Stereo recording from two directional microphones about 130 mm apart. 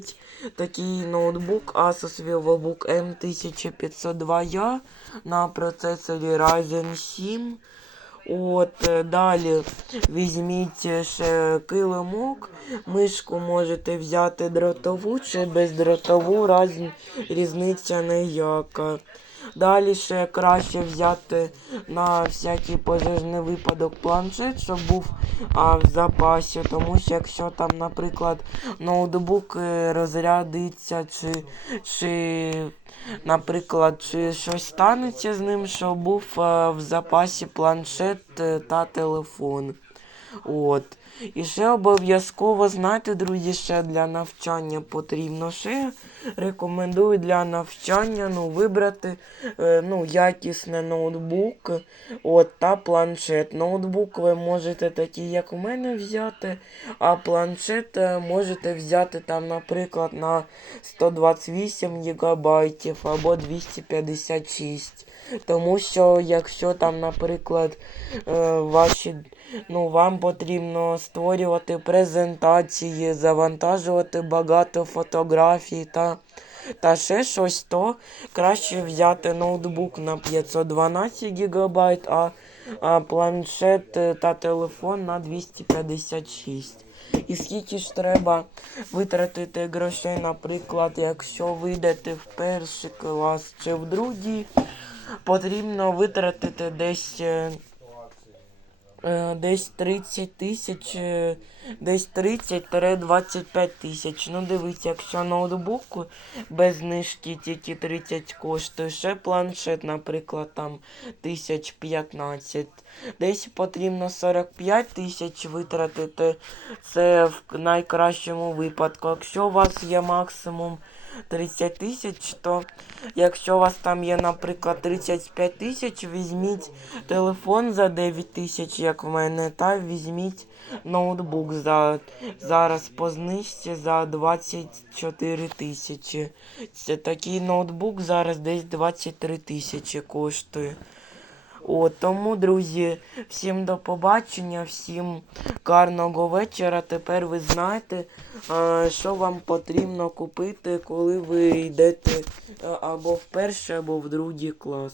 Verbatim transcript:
такий ноутбук Asus VivoBook М тисяча п'ятсот два Я на процесорі Ryzen сім. От, далі візьміть ще килимок. Мишку можете взяти дротову чи бездротову, раз, різниця ніяка. Далі ще краще взяти на всякий пожежний випадок планшет, щоб був а, в запасі. Тому що якщо там, наприклад, ноутбук розрядиться, чи, чи наприклад, чи щось станеться з ним, щоб був а, в запасі планшет та телефон. От. І ще обов'язково, знаєте, друзі, ще для навчання потрібно. Ще рекомендую для навчання, ну, вибрати, е, ну, якісний ноутбук, от, та планшет. Ноутбук ви можете такий, як у мене, взяти, а планшет можете взяти, там, наприклад, на сто двадцять вісім гігабайтів або двісті п'ятдесят шість. Тому що, якщо там, наприклад, е, ваші, ну, вам потрібно створювати презентації, завантажувати багато фотографій та, та ще щось, то краще взяти ноутбук на п'ятсот дванадцять гігабайт, а, а планшет та телефон на двісті п'ятдесят шість. І скільки ж треба витратити грошей, наприклад, якщо ви йдете в перший клас чи в другий, потрібно витратити десь... Десь тридцять тисяч, десь тридцять-двадцять п'ять тисяч. Ну, дивіться, якщо ноутбук без знижки тільки тридцять коштує, ще планшет, наприклад, там тисяч п'ятнадцять. Десь потрібно сорок п'ять тисяч витратити, це в найкращому випадку. Якщо у вас є максимум тридцять тисяч, то якщо у вас там є, наприклад, тридцять п'ять тисяч, візьміть телефон за дев'ять тисяч, як в мене, та візьміть ноутбук за, зараз по знижці за двадцять чотири тисячі. Це такий ноутбук зараз десь двадцять три тисячі коштує. О, тому, друзі, всім до побачення, всім гарного вечора. Тепер ви знаєте, що вам потрібно купити, коли ви йдете або в перший, або в другий клас.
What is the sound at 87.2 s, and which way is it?
Speech, 50° left (ahead or behind).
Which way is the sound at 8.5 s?
Centre (ahead or behind).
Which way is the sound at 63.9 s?
20° left (ahead or behind).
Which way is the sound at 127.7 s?
20° left (ahead or behind).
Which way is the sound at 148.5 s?
5° left (ahead or behind).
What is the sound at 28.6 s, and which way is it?
Speech, 5° left (ahead or behind).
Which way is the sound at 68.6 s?
5° right (ahead or behind).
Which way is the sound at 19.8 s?
20° left (ahead or behind).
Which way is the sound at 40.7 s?
Centre (ahead or behind).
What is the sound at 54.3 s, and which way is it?
Speech, centre (ahead or behind).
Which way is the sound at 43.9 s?
25° right (ahead or behind).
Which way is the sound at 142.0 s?
10° left (ahead or behind).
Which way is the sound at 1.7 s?
35° left (ahead or behind).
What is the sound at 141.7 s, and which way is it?
Speech, 10° right (ahead or behind).